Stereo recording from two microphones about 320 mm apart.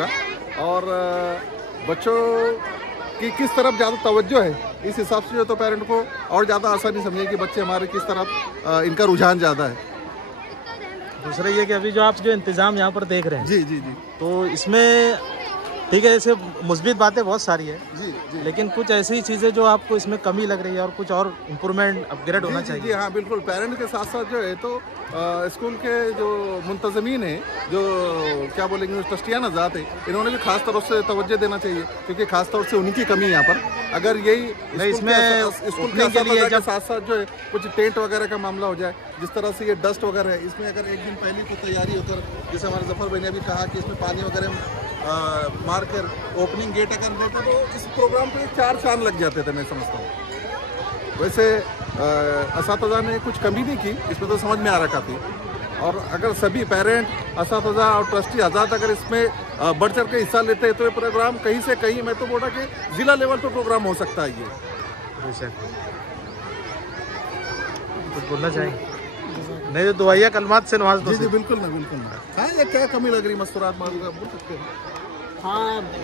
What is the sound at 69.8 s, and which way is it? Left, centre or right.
A man's voice, centre.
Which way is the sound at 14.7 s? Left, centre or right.
Centre.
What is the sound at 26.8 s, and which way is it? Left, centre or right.
Speech, centre.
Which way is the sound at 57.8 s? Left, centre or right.
Centre.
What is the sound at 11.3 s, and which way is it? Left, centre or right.
Speech, centre.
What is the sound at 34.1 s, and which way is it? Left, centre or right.
A man's voice, centre.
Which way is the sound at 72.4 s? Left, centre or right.
Left.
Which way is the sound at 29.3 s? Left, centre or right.
Centre.